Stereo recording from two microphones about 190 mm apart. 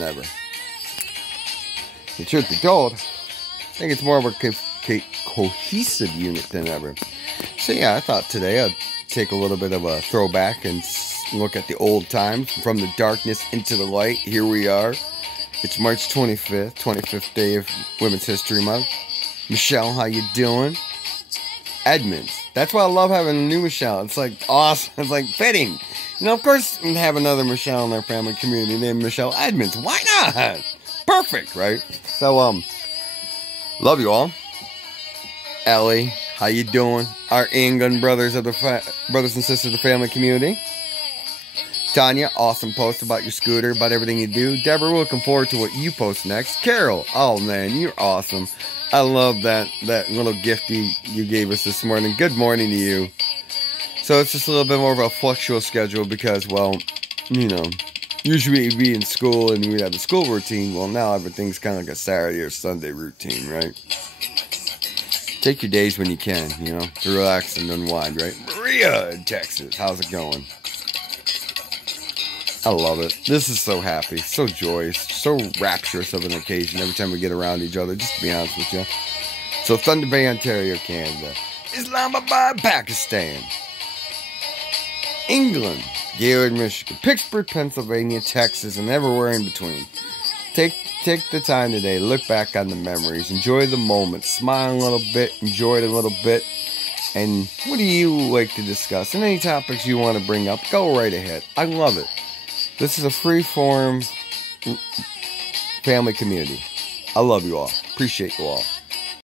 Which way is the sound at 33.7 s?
Centre (ahead or behind).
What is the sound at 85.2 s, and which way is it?
Speech, centre (ahead or behind).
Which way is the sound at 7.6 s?
Centre (ahead or behind).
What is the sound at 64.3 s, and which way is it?
Music, 50° left (ahead or behind).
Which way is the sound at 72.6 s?
Centre (ahead or behind).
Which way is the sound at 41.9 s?
Centre (ahead or behind).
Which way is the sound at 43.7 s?
5° left (ahead or behind).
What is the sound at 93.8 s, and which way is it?
Speech, 10° left (ahead or behind).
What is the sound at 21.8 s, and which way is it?
Speech, centre (ahead or behind).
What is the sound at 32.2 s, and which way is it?
Speech, 20° left (ahead or behind).